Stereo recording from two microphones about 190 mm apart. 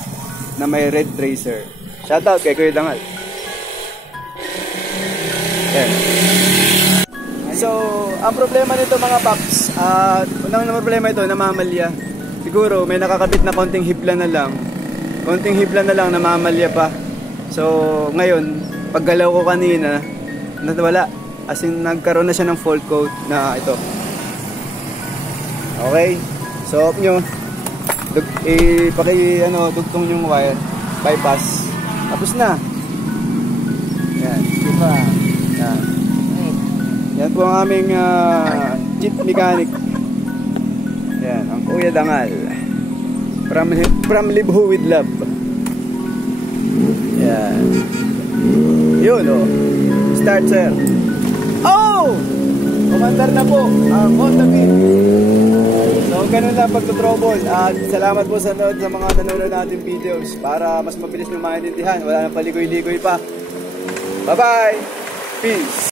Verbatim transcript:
na may red tracer. Shoutout kay Kuya Dangal. Yan. So, ang problema nito mga paps, uh, unang problema ito, namamalya. Siguro may nakakabit na konting hibla na lang. Konting hibla na lang, namamalya pa. So, ngayon, paggalaw ko kanina, wala. As in, nagkaroon na siya ng fault code na ito. Okay. So, off nyo. Dug, eh, paki, ano, dugtong yung wire. Bypass. Tapos na. Yan. Diba? Yan. Yan po ang aming uh, jeep mechanic. Yan. Ang Kuya Dangal. From, from Libho with Love. Yan. Yun, oh. Start, sir. Oh! Kumandar na po ang Honda Beat. So, ganun lang pagtutrobol. At salamat po sa nood sa mga nanonood natin videos. Para mas mabilis nyo maintindihan. Wala nang paligoy-ligoy pa. Bye-bye! Peace!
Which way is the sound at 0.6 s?
5° right (ahead or behind).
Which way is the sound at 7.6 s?
5° right (ahead or behind).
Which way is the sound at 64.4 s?
5° right (ahead or behind).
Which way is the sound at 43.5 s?
10° right (ahead or behind).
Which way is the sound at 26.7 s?
5° right (ahead or behind).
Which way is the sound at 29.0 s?
15° right (ahead or behind).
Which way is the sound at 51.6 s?
10° right (ahead or behind).